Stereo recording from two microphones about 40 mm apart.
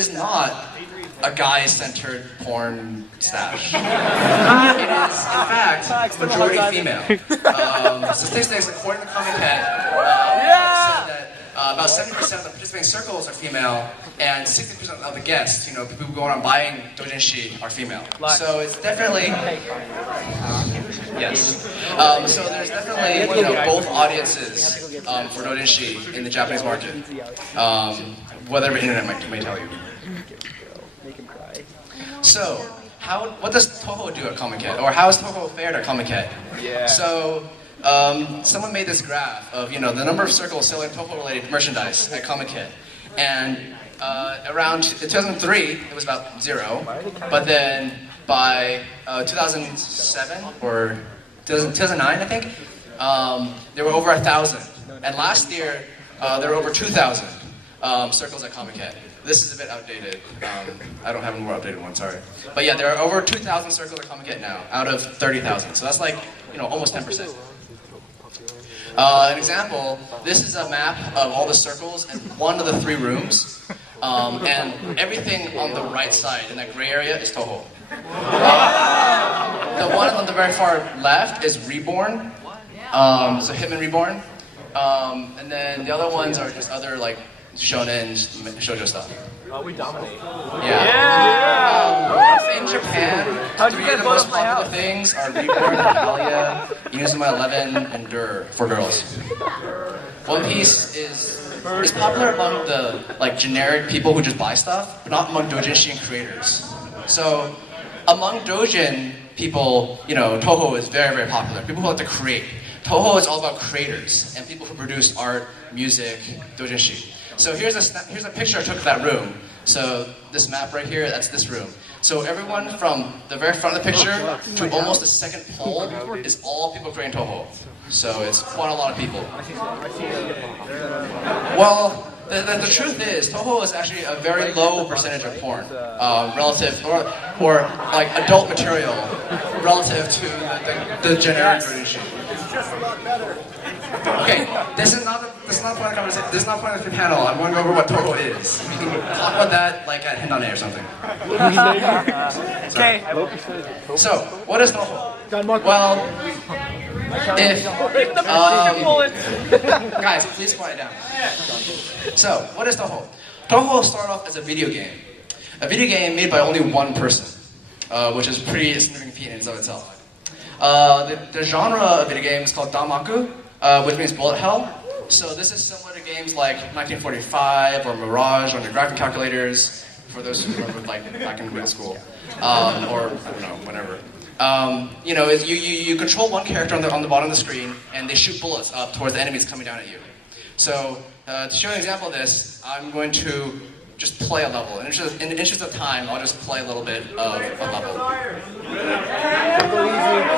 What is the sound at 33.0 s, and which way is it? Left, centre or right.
A man's voice, right.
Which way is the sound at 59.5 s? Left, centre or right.
Right.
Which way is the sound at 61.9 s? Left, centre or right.
Right.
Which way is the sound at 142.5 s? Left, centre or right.
Right.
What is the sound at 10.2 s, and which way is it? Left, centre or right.
Speech, right.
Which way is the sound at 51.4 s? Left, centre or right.
Right.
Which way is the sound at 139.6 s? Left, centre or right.
Left.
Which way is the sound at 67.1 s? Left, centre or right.
Right.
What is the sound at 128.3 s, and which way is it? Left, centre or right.
A man's voice, right.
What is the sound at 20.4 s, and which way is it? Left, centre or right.
A man's voice, right.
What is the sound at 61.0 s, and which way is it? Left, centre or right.
A man's voice, right.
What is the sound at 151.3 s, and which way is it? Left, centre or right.
Speech, right.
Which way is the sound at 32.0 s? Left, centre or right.
Right.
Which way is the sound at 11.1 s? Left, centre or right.
Left.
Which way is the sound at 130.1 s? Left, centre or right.
Left.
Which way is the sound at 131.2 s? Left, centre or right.
Right.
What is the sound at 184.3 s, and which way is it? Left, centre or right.
A man's voice, right.